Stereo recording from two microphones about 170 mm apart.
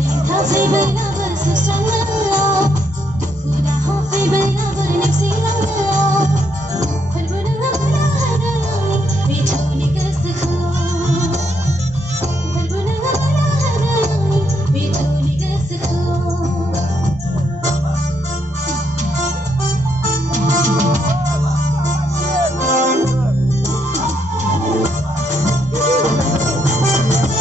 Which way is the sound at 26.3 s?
45° right (ahead or behind).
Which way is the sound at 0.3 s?
50° right (ahead or behind).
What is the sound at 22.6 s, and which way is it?
Music, 50° right (ahead or behind).